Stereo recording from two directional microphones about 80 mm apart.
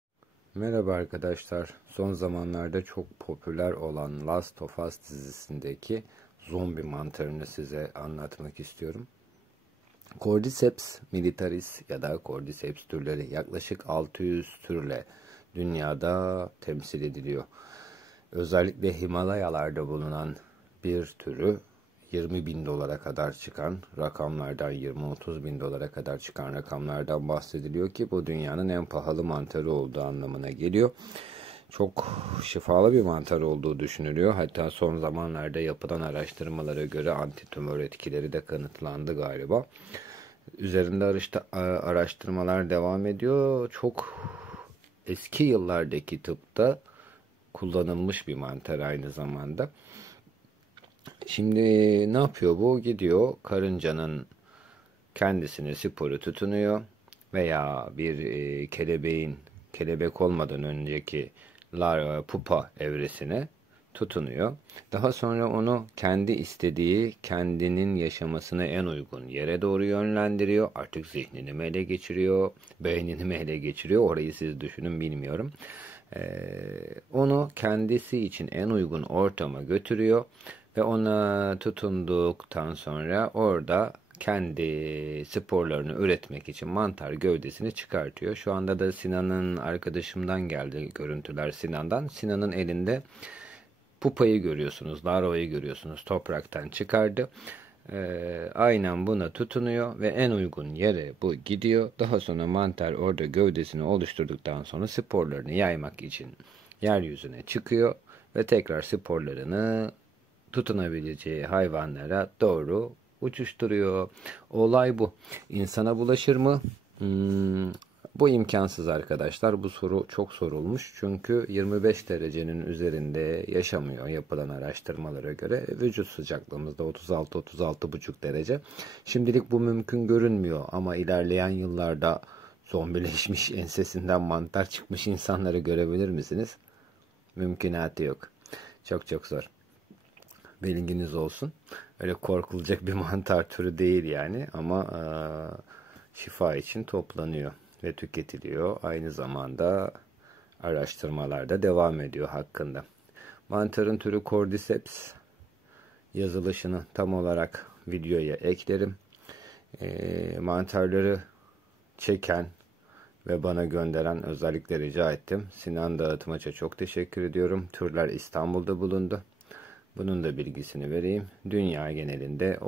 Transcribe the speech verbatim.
Merhaba arkadaşlar. Son zamanlarda çok popüler olan Last of Us dizisindeki zombi mantarını size anlatmak istiyorum. Cordyceps militaris ya da Cordyceps türleri yaklaşık altı yüz türle dünyada temsil ediliyor. Özellikle Himalayalarda bulunan bir türü yirmi bin dolara kadar çıkan rakamlardan, yirmi otuz bin dolara kadar çıkan rakamlardan bahsediliyor ki bu dünyanın en pahalı mantarı olduğu anlamına geliyor. Çok şifalı bir mantar olduğu düşünülüyor. Hatta son zamanlarda yapılan araştırmalara göre antitümör etkileri de kanıtlandı galiba. Üzerinde araştırmalar devam ediyor. Çok eski yıllardaki tıpta kullanılmış bir mantar aynı zamanda. Şimdi ne yapıyor bu? Gidiyor karıncanın kendisine sporu tutunuyor veya bir e, kelebeğin kelebek olmadan önceki larva pupa evresine tutunuyor. Daha sonra onu kendi istediği, kendinin yaşamasına en uygun yere doğru yönlendiriyor. Artık zihnini mi ele geçiriyor, beynini mi ele geçiriyor, orayı siz düşünün, bilmiyorum. Ee, onu kendisi için en uygun ortama götürüyor. Ve ona tutunduktan sonra orada kendi sporlarını üretmek için mantar gövdesini çıkartıyor. Şu anda da Sinan'ın arkadaşımdan geldi görüntüler Sinan'dan. Sinan'ın elinde pupayı görüyorsunuz, larvayı görüyorsunuz. Topraktan çıkardı. Ee, aynen buna tutunuyor ve en uygun yere bu gidiyor. Daha sonra mantar orada gövdesini oluşturduktan sonra sporlarını yaymak için yeryüzüne çıkıyor. Ve tekrar sporlarını tutunabileceği hayvanlara doğru uçuşturuyor. Olay bu. İnsana bulaşır mı? Hmm, bu imkansız arkadaşlar. Bu soru çok sorulmuş. Çünkü yirmi beş derecenin üzerinde yaşamıyor yapılan araştırmalara göre. Vücut sıcaklığımızda otuz altı otuz altı buçuk derece. Şimdilik bu mümkün görünmüyor ama ilerleyen yıllarda zombileşmiş, ensesinden mantar çıkmış insanları görebilir misiniz? Mümkünatı yok. Çok çok zor. Bilginiz olsun. Öyle korkulacak bir mantar türü değil yani ama e, şifa için toplanıyor ve tüketiliyor. Aynı zamanda araştırmalar da devam ediyor hakkında. Mantarın türü Cordyceps. Yazılışını tam olarak videoya eklerim. E, mantarları çeken ve bana gönderen özellikle rica ettim. Sinan Dağıtmaç'a çok teşekkür ediyorum. Türler İstanbul'da bulundu. Bunun da bilgisini vereyim. Dünya genelinde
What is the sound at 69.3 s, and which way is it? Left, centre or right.
Speech, centre.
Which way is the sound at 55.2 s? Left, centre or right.
Centre.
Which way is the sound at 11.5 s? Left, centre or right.
Right.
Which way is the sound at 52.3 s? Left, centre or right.
Right.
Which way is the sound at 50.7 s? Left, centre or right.
Right.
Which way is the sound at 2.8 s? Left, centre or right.
Right.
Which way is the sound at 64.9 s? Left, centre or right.
Right.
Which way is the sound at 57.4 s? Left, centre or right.
Right.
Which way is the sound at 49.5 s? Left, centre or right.
Right.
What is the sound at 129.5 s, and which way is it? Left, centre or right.
Speech, right.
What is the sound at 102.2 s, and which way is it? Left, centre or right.
Speech, right.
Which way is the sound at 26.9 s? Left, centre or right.
Right.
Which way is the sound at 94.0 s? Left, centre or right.
Centre.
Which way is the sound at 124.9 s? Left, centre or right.
Right.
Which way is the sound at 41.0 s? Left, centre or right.
Centre.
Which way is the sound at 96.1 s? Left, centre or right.
Right.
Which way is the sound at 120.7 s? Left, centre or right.
Right.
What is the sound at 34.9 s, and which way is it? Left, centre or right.
Speech, right.